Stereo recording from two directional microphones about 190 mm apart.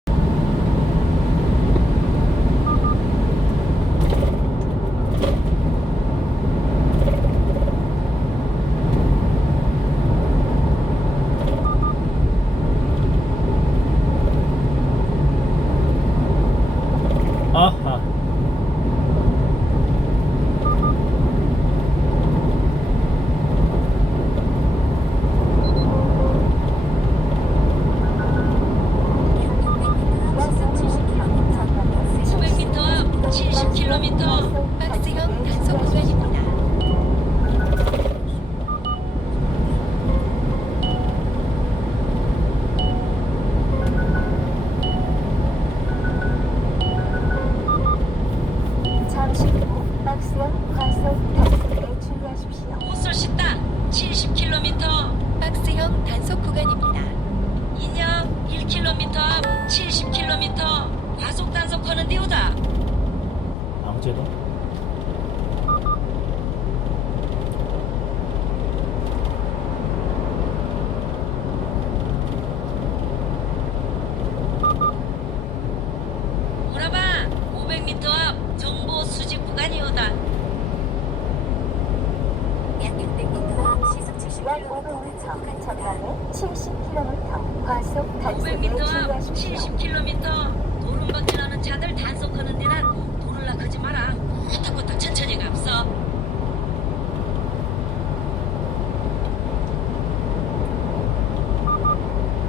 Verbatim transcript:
Aha. 칠십 킬로미터 박스형 단속 구간입니다. 잠시 후 박스형 과속 단속에 주의하십시오. 호솔 식당 칠십 킬로미터 박스형 단속 구간입니다. 인양 일 킬로미터 앞 칠십 킬로미터 과속 단속하는 데오다. 아무제도 오라바 오백 미터 앞 정보 수집 구간이오다. 약 육백 미터 앞 시속 칠십 킬로미터 전방에 칠십 킬로미터 과속 단속에 주의하십시오. 칠십 킬로미터 도rum밖에 나는 차들 단속하는 데는 하지 마라. 후딱후딱 천천히 갑서.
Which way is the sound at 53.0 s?
60° right (ahead or behind).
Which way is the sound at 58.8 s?
55° right (ahead or behind).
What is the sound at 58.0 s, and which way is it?
Vehicle, 60° right (ahead or behind).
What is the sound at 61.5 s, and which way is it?
Vehicle, 60° right (ahead or behind).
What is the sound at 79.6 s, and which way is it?
Vehicle, 60° right (ahead or behind).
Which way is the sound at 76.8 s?
55° right (ahead or behind).